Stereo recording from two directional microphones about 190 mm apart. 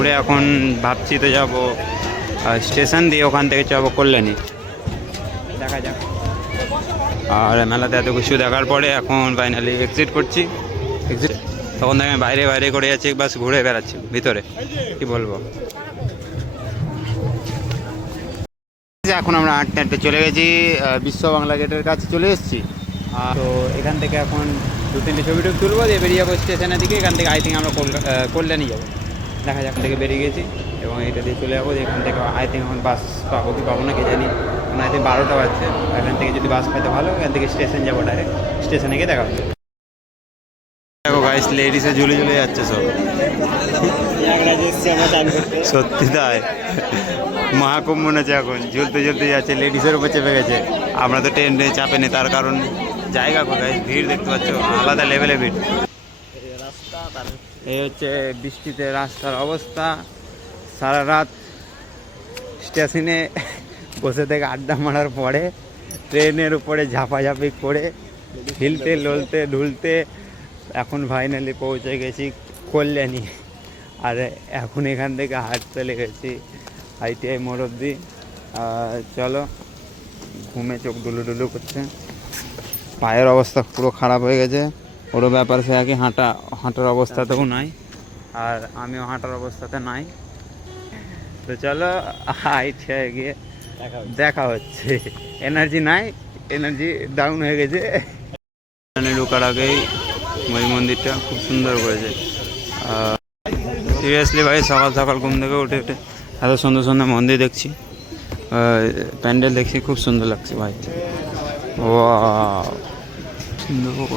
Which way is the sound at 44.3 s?
40° right (ahead or behind).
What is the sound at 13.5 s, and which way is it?
Speech, 10° left (ahead or behind).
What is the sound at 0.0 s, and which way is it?
Speech, 20° right (ahead or behind).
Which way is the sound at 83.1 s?
5° left (ahead or behind).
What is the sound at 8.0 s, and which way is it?
Speech, 5° right (ahead or behind).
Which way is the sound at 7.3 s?
35° left (ahead or behind).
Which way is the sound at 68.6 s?
5° right (ahead or behind).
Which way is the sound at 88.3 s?
10° right (ahead or behind).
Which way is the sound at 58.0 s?
20° right (ahead or behind).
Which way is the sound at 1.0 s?
15° right (ahead or behind).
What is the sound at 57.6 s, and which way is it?
Speech, 35° right (ahead or behind).